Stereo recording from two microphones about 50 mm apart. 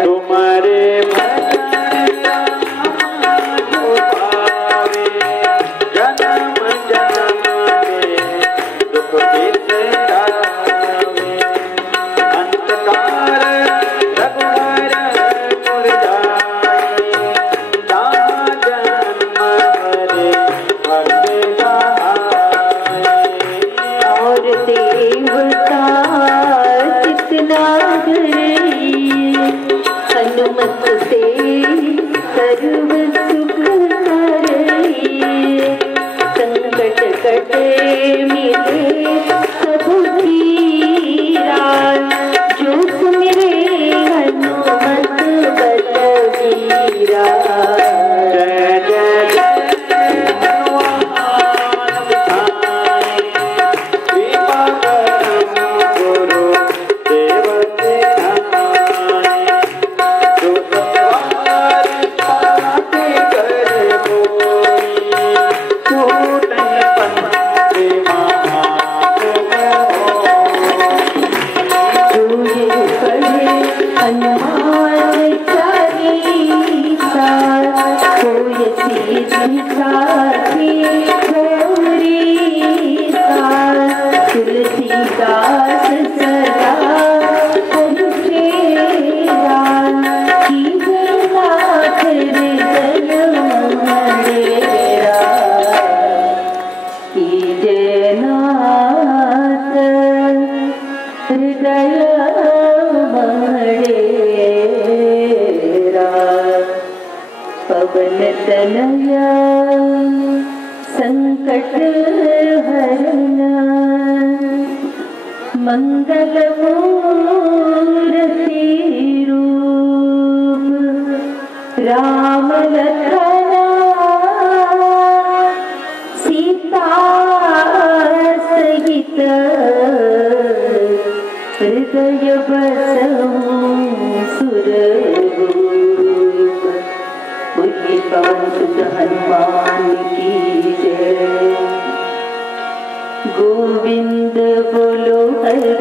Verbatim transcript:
तुम्हारे संकट हरना मंगल मूर्ति रूप राम लखना सीता सहित हृदय बसहु सुरभूप। बोलिए पवन सुत हनुमान की जय। गोविंद बोलो हरि।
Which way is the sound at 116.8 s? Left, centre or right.
Centre.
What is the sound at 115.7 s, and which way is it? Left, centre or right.
Music, left.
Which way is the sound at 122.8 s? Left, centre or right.
Left.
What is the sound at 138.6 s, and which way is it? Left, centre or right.
Tabla, left.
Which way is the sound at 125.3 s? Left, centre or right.
Left.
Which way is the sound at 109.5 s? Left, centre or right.
Centre.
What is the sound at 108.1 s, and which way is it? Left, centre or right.
Music, centre.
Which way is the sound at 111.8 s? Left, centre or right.
Left.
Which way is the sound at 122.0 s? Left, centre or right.
Centre.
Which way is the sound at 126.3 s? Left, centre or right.
Left.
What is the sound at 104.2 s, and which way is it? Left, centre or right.
Music, centre.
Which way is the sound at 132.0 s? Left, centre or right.
Left.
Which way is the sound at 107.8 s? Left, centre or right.
Centre.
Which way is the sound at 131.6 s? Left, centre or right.
Left.